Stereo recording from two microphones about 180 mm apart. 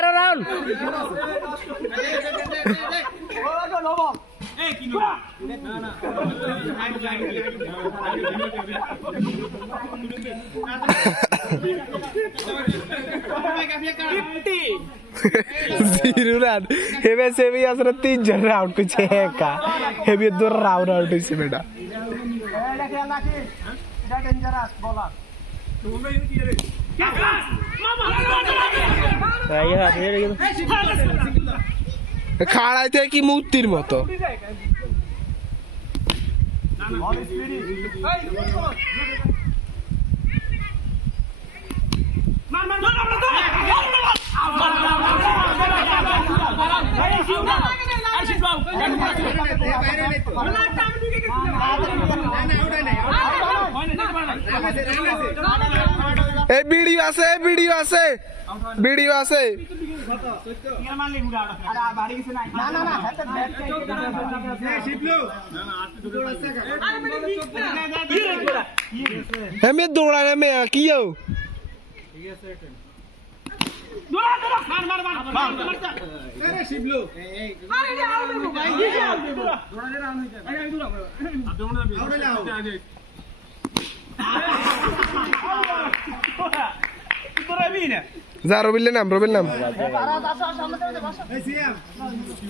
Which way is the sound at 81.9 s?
50° right (ahead or behind).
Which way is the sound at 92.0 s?
15° right (ahead or behind).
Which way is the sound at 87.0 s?
15° right (ahead or behind).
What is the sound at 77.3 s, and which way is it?
Speech, 5° right (ahead or behind).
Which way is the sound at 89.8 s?
25° left (ahead or behind).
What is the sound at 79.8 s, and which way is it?
Speech, 10° right (ahead or behind).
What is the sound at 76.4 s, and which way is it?
Speech, 40° right (ahead or behind).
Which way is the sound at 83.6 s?
15° right (ahead or behind).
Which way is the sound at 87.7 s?
5° right (ahead or behind).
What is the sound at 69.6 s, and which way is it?
Speech, 35° right (ahead or behind).